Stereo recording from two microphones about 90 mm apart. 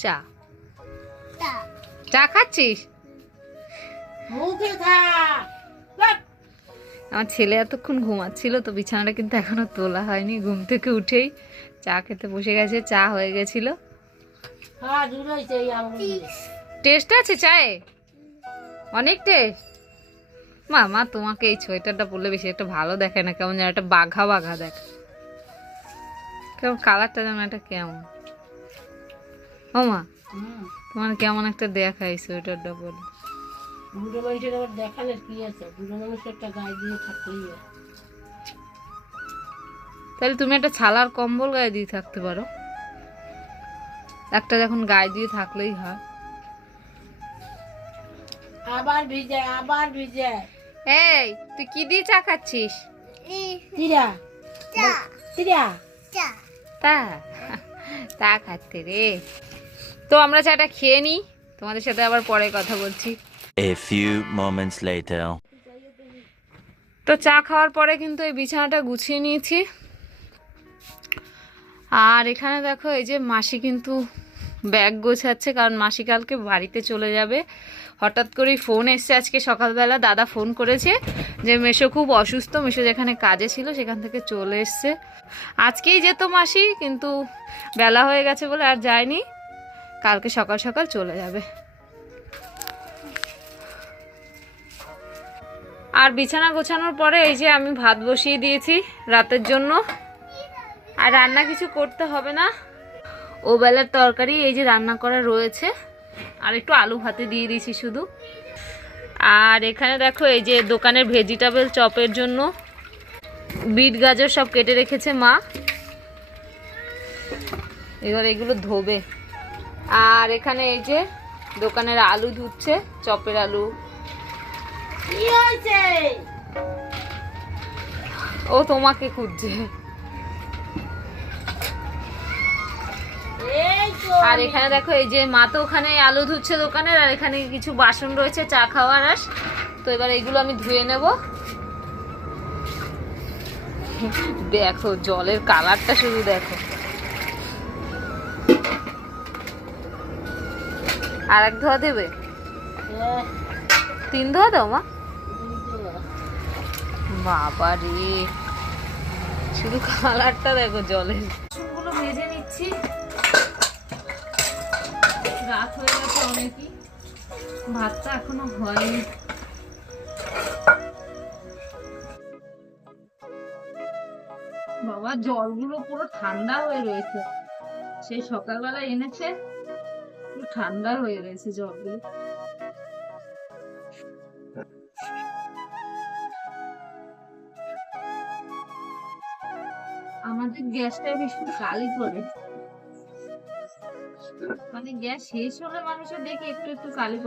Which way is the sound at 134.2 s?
35° right (ahead or behind).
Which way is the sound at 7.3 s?
40° right (ahead or behind).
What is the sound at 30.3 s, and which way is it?
Speech, centre (ahead or behind).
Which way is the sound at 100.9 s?
25° right (ahead or behind).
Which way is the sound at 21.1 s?
30° right (ahead or behind).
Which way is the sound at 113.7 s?
20° right (ahead or behind).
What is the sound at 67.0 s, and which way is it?
Speech, 15° right (ahead or behind).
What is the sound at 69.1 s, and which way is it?
Speech, 45° right (ahead or behind).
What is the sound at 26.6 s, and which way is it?
A woman's voice, 30° right (ahead or behind).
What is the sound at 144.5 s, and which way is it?
A woman's voice, 50° right (ahead or behind).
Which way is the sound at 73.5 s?
35° right (ahead or behind).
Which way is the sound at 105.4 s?
20° right (ahead or behind).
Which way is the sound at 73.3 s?
50° right (ahead or behind).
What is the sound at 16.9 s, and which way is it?
Speech, 30° right (ahead or behind).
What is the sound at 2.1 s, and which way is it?
Speech, 30° right (ahead or behind).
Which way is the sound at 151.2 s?
35° right (ahead or behind).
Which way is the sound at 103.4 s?
25° right (ahead or behind).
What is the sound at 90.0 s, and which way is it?
Speech, 45° right (ahead or behind).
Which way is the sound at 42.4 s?
Centre (ahead or behind).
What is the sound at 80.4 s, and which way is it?
Speech, 35° right (ahead or behind).